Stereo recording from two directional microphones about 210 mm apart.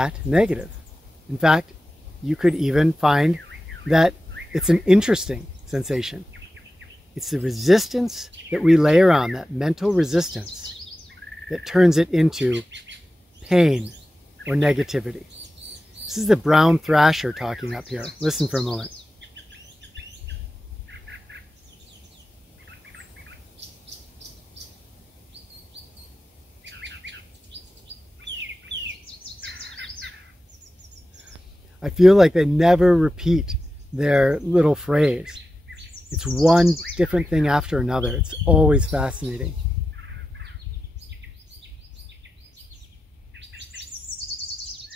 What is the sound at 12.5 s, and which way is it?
Bird, 55° right (ahead or behind).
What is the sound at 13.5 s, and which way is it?
Speech, centre (ahead or behind).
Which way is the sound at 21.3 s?
60° right (ahead or behind).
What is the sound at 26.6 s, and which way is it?
Bird, 55° right (ahead or behind).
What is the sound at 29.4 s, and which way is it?
Bird vocalization, 55° right (ahead or behind).